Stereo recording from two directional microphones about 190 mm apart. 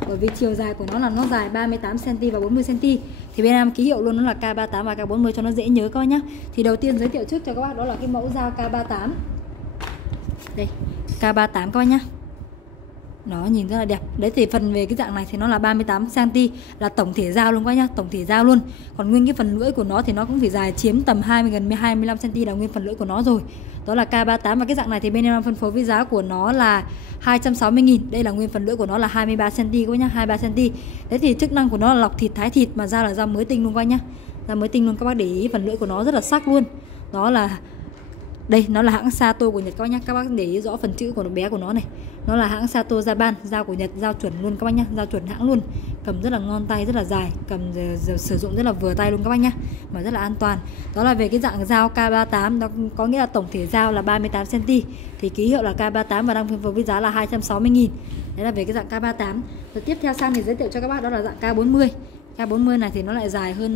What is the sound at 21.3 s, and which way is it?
A woman's voice, 55° left (ahead or behind).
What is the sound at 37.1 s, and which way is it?
Speech, 40° left (ahead or behind).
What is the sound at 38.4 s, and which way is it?
Speech, 60° left (ahead or behind).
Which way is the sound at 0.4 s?
55° left (ahead or behind).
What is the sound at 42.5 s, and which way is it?
A woman's voice, 40° left (ahead or behind).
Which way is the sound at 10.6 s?
55° left (ahead or behind).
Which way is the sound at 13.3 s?
45° left (ahead or behind).